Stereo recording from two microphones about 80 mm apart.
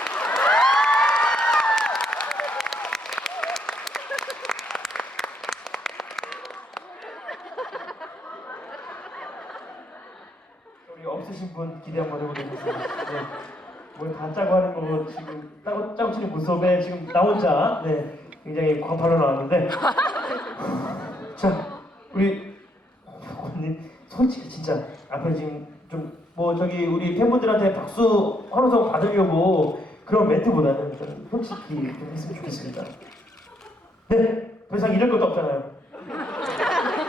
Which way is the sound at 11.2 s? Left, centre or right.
Left.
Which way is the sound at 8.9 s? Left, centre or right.
Centre.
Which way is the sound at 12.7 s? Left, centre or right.
Centre.